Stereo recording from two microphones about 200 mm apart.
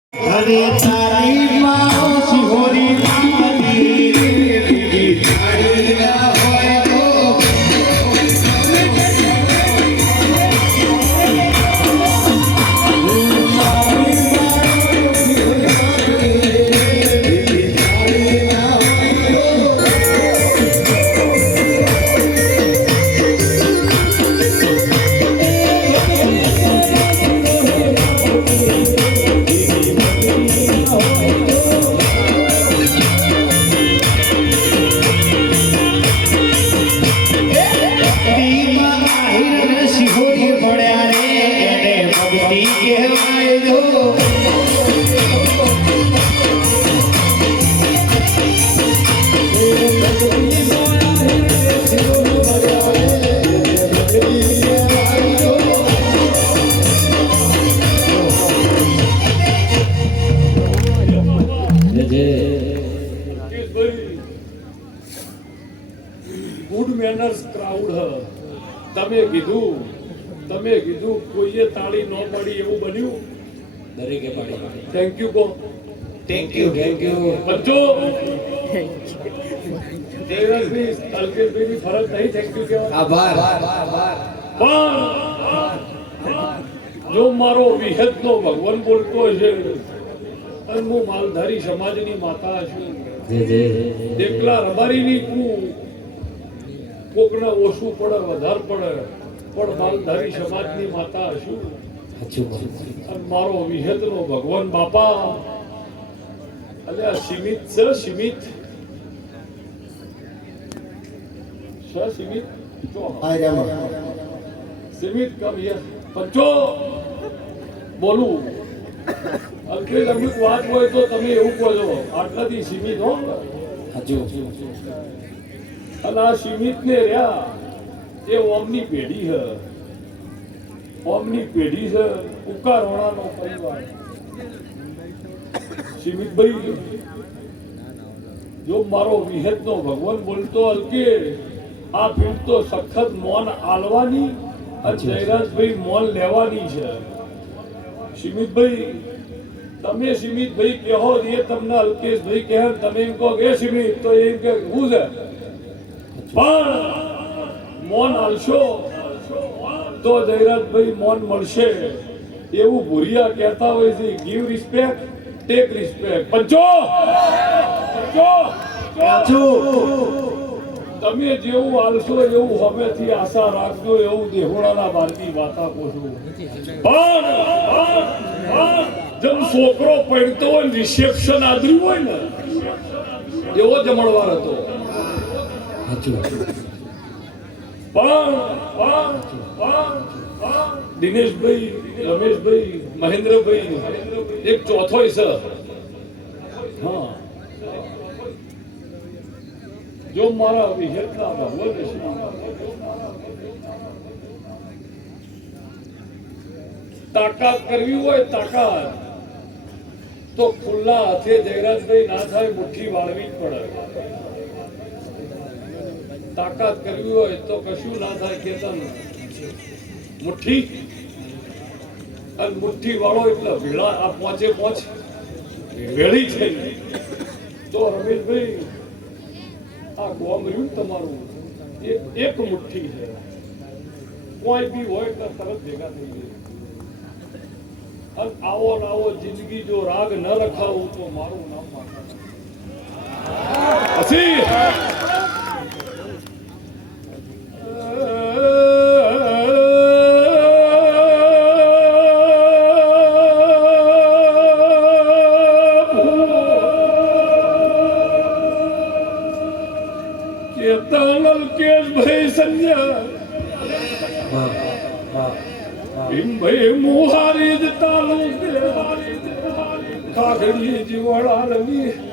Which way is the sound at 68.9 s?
45° left (ahead or behind).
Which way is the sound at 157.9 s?
30° left (ahead or behind).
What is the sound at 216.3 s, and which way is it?
A man's voice, 50° left (ahead or behind).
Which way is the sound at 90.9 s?
45° left (ahead or behind).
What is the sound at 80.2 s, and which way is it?
Speech, 50° left (ahead or behind).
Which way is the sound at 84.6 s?
45° left (ahead or behind).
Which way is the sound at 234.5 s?
45° left (ahead or behind).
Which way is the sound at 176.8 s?
45° left (ahead or behind).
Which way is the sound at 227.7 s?
50° left (ahead or behind).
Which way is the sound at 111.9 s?
40° left (ahead or behind).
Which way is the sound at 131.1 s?
40° left (ahead or behind).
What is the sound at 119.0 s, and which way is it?
Speech, 60° right (ahead or behind).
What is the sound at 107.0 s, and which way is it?
A man's voice, 45° left (ahead or behind).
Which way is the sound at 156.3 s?
40° left (ahead or behind).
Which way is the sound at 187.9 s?
45° left (ahead or behind).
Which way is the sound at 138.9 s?
35° left (ahead or behind).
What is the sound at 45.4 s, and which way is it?
Music, 45° left (ahead or behind).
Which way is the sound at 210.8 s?
50° left (ahead or behind).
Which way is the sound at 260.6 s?
45° left (ahead or behind).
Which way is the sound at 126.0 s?
35° left (ahead or behind).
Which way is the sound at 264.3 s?
50° left (ahead or behind).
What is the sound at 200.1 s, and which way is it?
A man's voice, 50° left (ahead or behind).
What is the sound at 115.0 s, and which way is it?
A man's voice, 30° left (ahead or behind).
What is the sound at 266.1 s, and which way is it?
Music, 50° left (ahead or behind).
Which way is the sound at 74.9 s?
45° left (ahead or behind).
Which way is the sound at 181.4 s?
45° left (ahead or behind).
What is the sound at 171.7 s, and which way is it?
A man's voice, 40° left (ahead or behind).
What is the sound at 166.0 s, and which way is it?
A man's voice, 35° left (ahead or behind).